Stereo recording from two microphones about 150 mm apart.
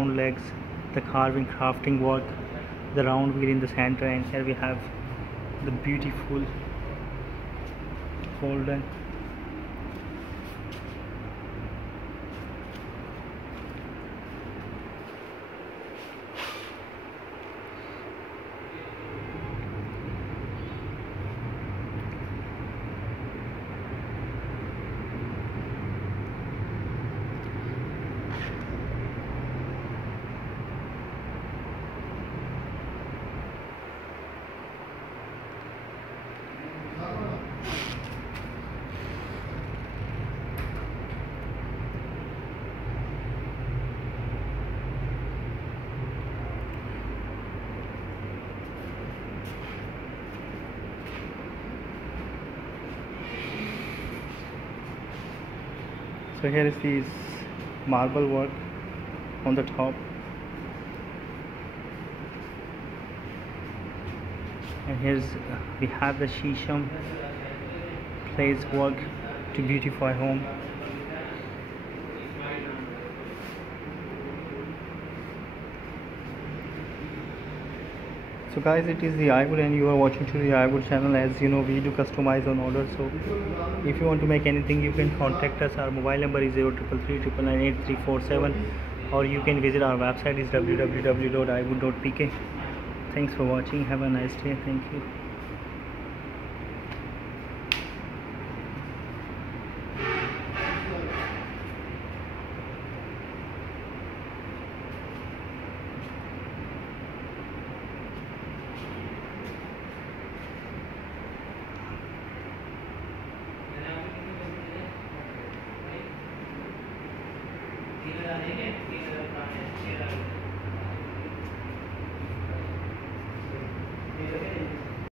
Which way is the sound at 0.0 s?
10° left (ahead or behind).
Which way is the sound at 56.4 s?
10° left (ahead or behind).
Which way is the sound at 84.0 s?
10° left (ahead or behind).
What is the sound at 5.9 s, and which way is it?
Speech, 10° left (ahead or behind).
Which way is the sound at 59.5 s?
10° left (ahead or behind).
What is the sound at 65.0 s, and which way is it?
Speech, 10° left (ahead or behind).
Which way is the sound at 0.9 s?
10° left (ahead or behind).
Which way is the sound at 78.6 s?
5° left (ahead or behind).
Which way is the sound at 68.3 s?
10° left (ahead or behind).